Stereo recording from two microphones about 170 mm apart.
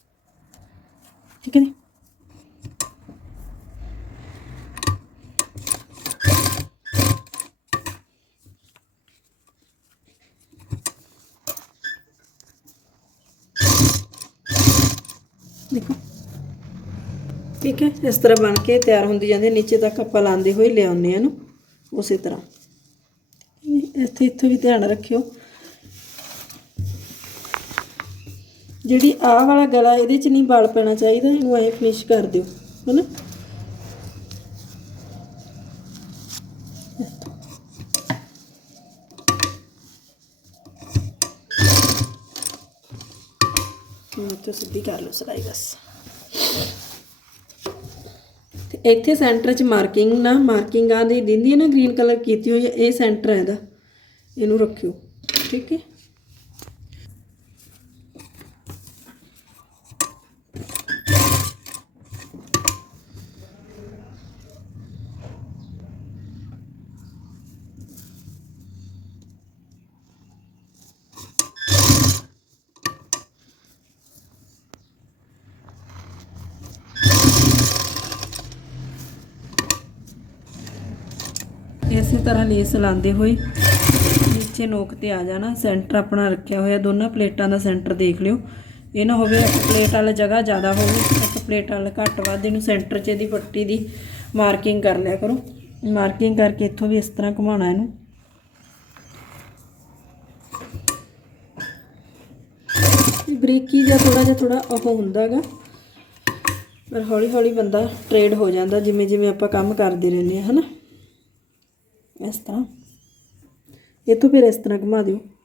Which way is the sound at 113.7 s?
20° left (ahead or behind).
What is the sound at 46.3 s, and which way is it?
Snort, 35° left (ahead or behind).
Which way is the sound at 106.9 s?
30° left (ahead or behind).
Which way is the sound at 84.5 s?
35° left (ahead or behind).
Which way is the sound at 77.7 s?
20° left (ahead or behind).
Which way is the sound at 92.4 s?
35° left (ahead or behind).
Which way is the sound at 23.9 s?
20° left (ahead or behind).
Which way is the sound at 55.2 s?
30° left (ahead or behind).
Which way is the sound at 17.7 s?
5° left (ahead or behind).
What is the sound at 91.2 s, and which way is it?
Dishes, 30° left (ahead or behind).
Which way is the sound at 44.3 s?
40° left (ahead or behind).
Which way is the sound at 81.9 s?
30° left (ahead or behind).